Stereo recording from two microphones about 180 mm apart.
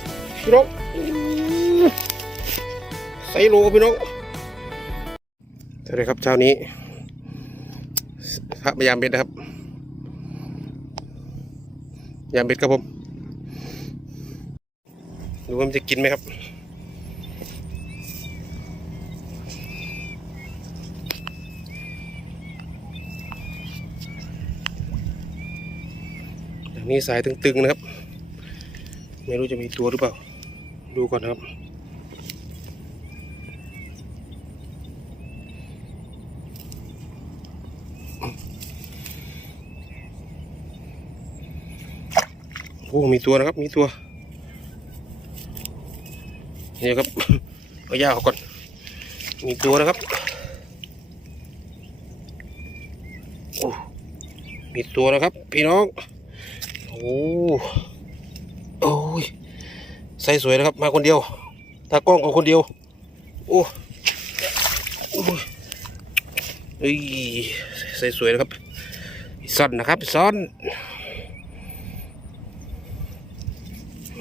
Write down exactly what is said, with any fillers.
พี่น้องไซโลพี่น้องสวัสดีครับเช้านี้พระพยายามเบ็ดนะครับยามเบ็ดครับผมดูว่ามันจะกินไหมครับอย่างนี้สายตึงๆนะครับไม่รู้จะมีตัวหรือเปล่าดูก่อนนะครับโอ้มีตัวนะครับมีตัวนี่ครับเอาย่าเขาก่อนมีตัวนะครับโอ้มีตัวนะครับพี่น้องโอ้โอ้ยใส่สวยนะครับมาคนเดียวตากล้องเอาคนเดียวโอ้โอ้ยใส่สวยนะครับซ่อนนะครับซ่อน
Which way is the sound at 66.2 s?
5° left (ahead or behind).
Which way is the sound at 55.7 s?
Centre (ahead or behind).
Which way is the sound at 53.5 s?
Centre (ahead or behind).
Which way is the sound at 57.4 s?
5° left (ahead or behind).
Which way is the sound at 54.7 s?
5° right (ahead or behind).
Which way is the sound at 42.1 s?
20° left (ahead or behind).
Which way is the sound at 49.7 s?
5° left (ahead or behind).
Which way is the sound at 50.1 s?
Centre (ahead or behind).